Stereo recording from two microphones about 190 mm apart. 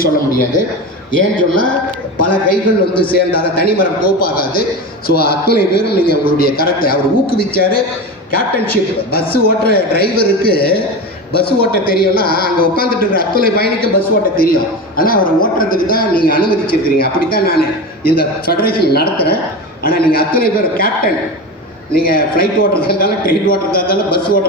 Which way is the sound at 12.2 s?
55° left (ahead or behind).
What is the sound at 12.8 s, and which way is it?
A man's voice, 50° left (ahead or behind).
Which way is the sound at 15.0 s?
50° left (ahead or behind).